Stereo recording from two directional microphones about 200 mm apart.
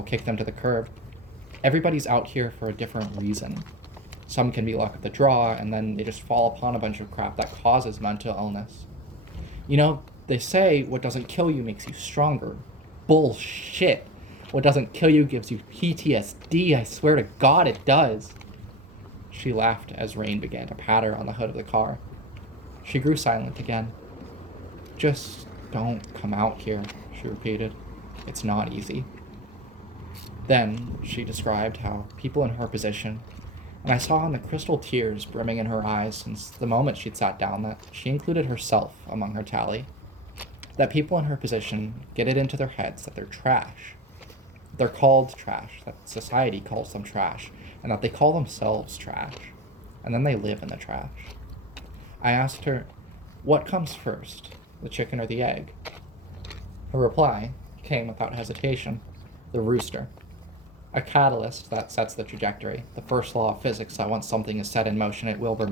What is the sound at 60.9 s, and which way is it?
Speech, 35° right (ahead or behind).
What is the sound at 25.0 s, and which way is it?
Speech, 35° right (ahead or behind).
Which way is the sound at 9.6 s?
35° right (ahead or behind).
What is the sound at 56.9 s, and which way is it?
Speech, 35° right (ahead or behind).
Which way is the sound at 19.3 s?
40° right (ahead or behind).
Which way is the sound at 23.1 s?
35° right (ahead or behind).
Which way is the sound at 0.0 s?
40° right (ahead or behind).